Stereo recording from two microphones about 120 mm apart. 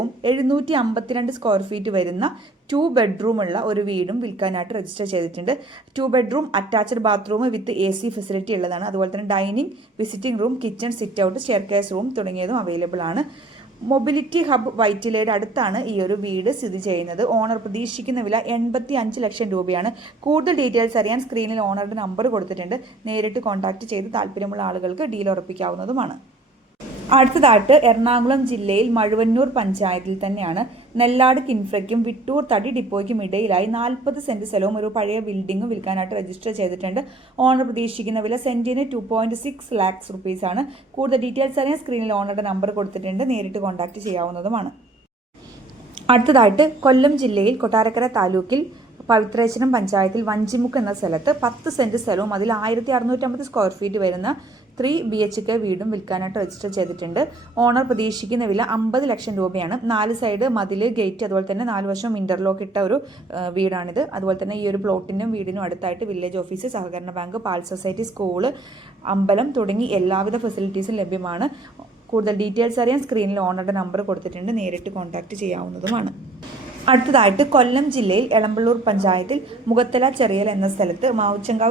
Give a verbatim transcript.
എഴുന്നൂറ്റി അമ്പത്തിരണ്ട് square feet വരുന്ന ടു ബെഡ്റൂം ഉള്ള ഒരു വീടും വിൽക്കാനായിട്ട് രജിസ്റ്റർ ചെയ്തിട്ടുണ്ട്. Two bedroom attached bathroom with a C facility ഉള്ളതാണ്. അതുപോലെ തന്നെ dining, visiting room, kitchen, sit out, staircase room തുടങ്ങിയതും അവൈലബിൾ ആണ്. മൊബിലിറ്റി ഹബ് വൈറ്റിലയുടെ അടുത്താണ് ഈ ഒരു വീട് സ്ഥിതി ചെയ്യുന്നത്. ഓണർ പ്രതീക്ഷിക്കുന്ന വില എൺപത്തി അഞ്ച് ലക്ഷം രൂപയാണ്. കൂടുതൽ ഡീറ്റെയിൽസ് അറിയാൻ സ്ക്രീനിൽ ഓണറുടെ നമ്പർ കൊടുത്തിട്ടുണ്ട്. നേരിട്ട് കോൺടാക്ട് ചെയ്ത് താല്പര്യമുള്ള ആളുകൾക്ക് ഡീൽ ഉറപ്പിക്കാവുന്നതുമാണ്. അടുത്തതായിട്ട് എറണാകുളം ജില്ലയിൽ മഴുവന്നൂർ പഞ്ചായത്തിൽ തന്നെയാണ് നെല്ലാട് കിൻഫ്രയ്ക്കും വിട്ടൂർ തടി ഡിപ്പോയ്ക്കും ഇടയിലായി നാൽപ്പത് സെന്റ് സ്ഥലവും ഒരു പഴയ ബിൽഡിംഗും വിൽക്കാനായിട്ട് രജിസ്റ്റർ ചെയ്തിട്ടുണ്ട്. ഓണർ പ്രതീക്ഷിക്കുന്ന വില സെന്റിന് two point six lakhs rupees ആണ്. കൂടുതൽ ഡീറ്റെയിൽസ് അറിയാൻ സ്ക്രീനിൽ ഓണറുടെ നമ്പർ കൊടുത്തിട്ടുണ്ട്. നേരിട്ട് കോൺടാക്ട് ചെയ്യാവുന്നതുമാണ്. അടുത്തതായിട്ട് കൊല്ലം ജില്ലയിൽ കൊട്ടാരക്കര താലൂക്കിൽ പവിത്രേശ്വരം പഞ്ചായത്തിൽ വഞ്ചിമുക്ക് എന്ന സ്ഥലത്ത് പത്ത് സെന്റ് സ്ഥലവും അതിൽ ആയിരത്തി അറുന്നൂറ്റമ്പത് സ്ക്വയർ ഫീറ്റ് വരുന്ന ത്രീ ബി എച്ച് കെ വീടും വിൽക്കാനായിട്ട് രജിസ്റ്റർ ചെയ്തിട്ടുണ്ട്. ഓണർ പ്രതീക്ഷിക്കുന്ന വില അമ്പത് ലക്ഷം രൂപയാണ്. നാല് സൈഡ് മതിൽ, ഗേറ്റ്, അതുപോലെ തന്നെ നാല് വർഷം ഇന്റർലോക്ക് ഇട്ട ഒരു വീടാണിത്. അതുപോലെ തന്നെ ഈ ഒരു പ്ലോട്ടിനും വീടിനും അടുത്തായിട്ട് വില്ലേജ് ഓഫീസ്, സഹകരണ ബാങ്ക്, പാൽ സൊസൈറ്റി, സ്കൂള്, അമ്പലം തുടങ്ങി എല്ലാവിധ ഫെസിലിറ്റീസും ലഭ്യമാണ്. കൂടുതൽ ഡീറ്റെയിൽസ് അറിയാൻ സ്ക്രീനിൽ ഓണറുടെ നമ്പർ കൊടുത്തിട്ടുണ്ട്. നേരിട്ട് കോൺടാക്ട് ചെയ്യാവുന്നതുമാണ്. അടുത്തതായിട്ട് കൊല്ലം ജില്ലയിൽ എളമ്പള്ളൂർ പഞ്ചായത്തിൽ മുഖത്തല ചെറിയൽ എന്ന സ്ഥലത്ത് മാവുച്ചങ്കാവ്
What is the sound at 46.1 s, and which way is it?
A woman's voice, 45° right (ahead or behind).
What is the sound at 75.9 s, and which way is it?
A woman's voice, 50° right (ahead or behind).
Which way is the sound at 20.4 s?
40° right (ahead or behind).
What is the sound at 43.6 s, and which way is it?
A woman's voice, 45° right (ahead or behind).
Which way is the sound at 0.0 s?
45° right (ahead or behind).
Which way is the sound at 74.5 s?
75° right (ahead or behind).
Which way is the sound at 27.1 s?
55° right (ahead or behind).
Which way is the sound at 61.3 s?
40° right (ahead or behind).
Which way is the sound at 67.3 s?
35° right (ahead or behind).